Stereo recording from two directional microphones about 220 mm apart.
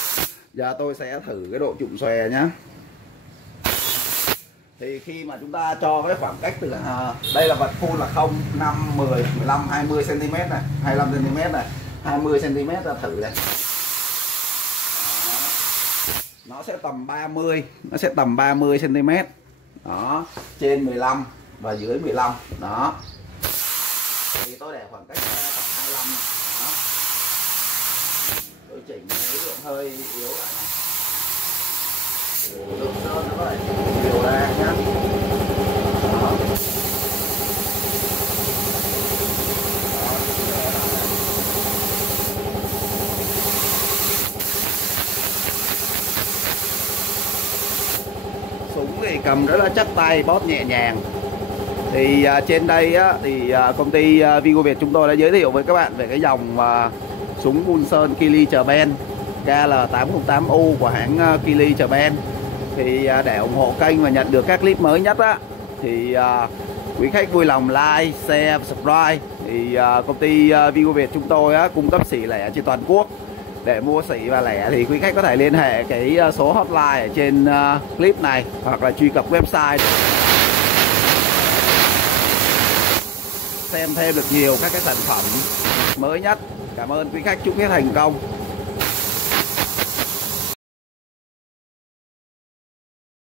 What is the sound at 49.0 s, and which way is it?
Speech, 45° left (ahead or behind).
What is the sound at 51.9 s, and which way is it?
Speech, 45° left (ahead or behind).